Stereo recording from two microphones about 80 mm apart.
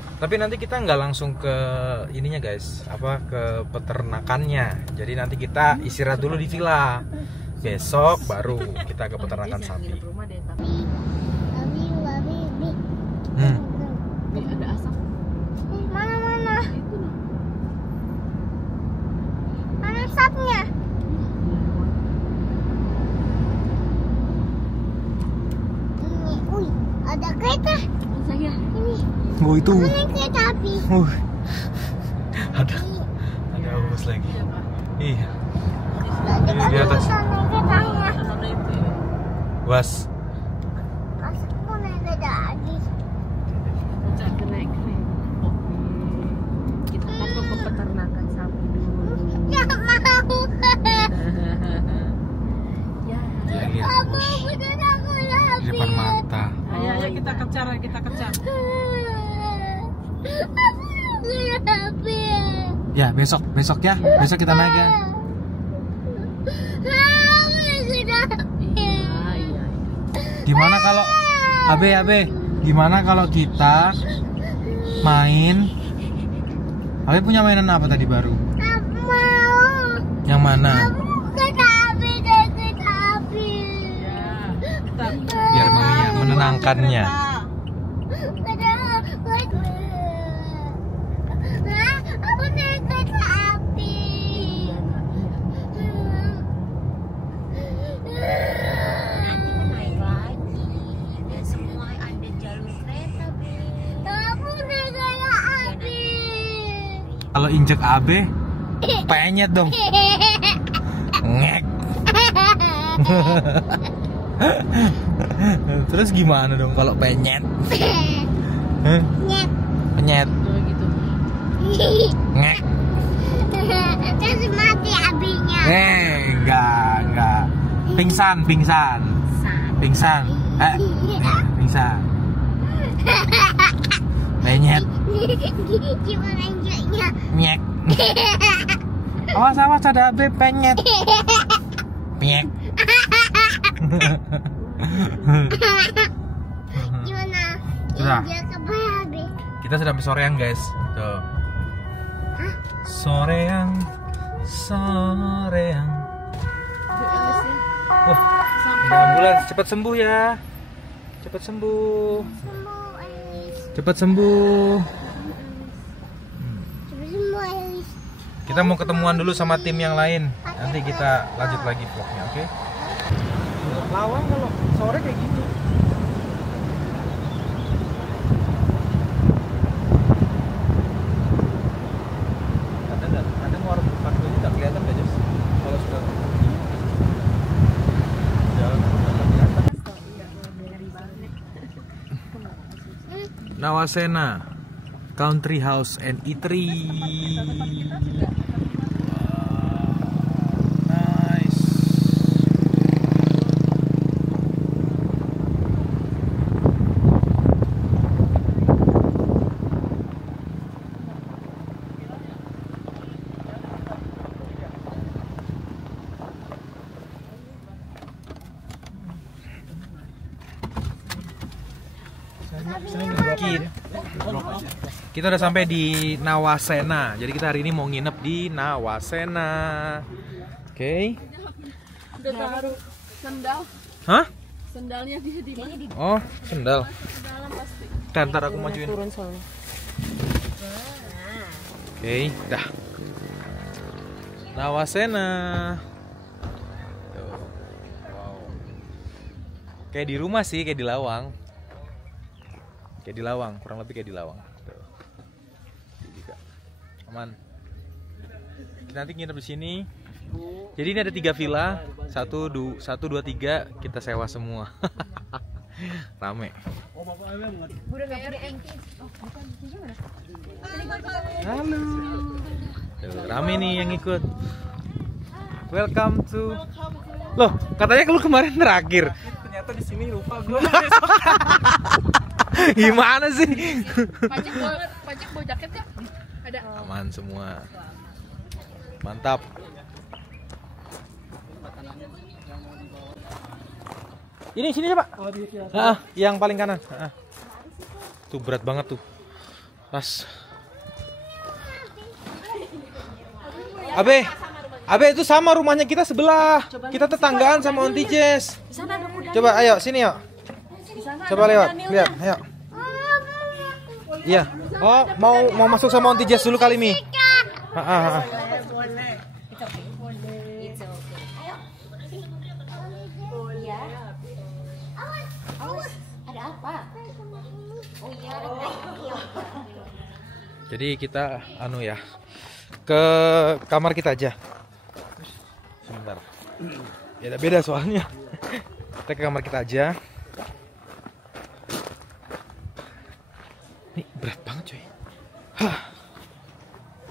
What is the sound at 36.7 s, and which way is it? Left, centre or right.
Speech, centre.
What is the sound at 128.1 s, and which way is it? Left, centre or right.
Speech, right.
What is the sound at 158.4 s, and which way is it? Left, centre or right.
Ambulance, left.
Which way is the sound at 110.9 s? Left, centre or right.
Right.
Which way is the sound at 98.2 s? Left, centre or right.
Centre.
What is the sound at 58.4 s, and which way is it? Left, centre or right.
Whimper, left.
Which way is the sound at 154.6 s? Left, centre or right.
Centre.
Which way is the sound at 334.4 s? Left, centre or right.
Centre.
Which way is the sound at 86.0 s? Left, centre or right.
Centre.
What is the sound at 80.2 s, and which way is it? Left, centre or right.
Speech, right.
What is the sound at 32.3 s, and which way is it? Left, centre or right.
Gasp, centre.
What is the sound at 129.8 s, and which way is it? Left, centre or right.
Speech, right.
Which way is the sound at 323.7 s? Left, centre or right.
Centre.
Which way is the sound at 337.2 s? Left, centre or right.
Centre.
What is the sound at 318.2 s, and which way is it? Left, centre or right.
Chatter, left.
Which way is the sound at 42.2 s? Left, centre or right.
Centre.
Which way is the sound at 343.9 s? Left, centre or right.
Centre.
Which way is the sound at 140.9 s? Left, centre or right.
Centre.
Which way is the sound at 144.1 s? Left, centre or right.
Right.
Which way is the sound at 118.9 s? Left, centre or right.
Right.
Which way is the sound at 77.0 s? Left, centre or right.
Right.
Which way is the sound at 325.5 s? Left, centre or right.
Centre.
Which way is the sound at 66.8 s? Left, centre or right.
Centre.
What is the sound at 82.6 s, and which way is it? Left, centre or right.
Child singing, centre.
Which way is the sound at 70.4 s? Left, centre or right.
Right.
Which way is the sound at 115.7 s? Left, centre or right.
Right.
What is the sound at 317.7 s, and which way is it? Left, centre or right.
Speech, centre.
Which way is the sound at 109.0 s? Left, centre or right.
Right.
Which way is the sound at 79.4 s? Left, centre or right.
Centre.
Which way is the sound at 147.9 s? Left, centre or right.
Centre.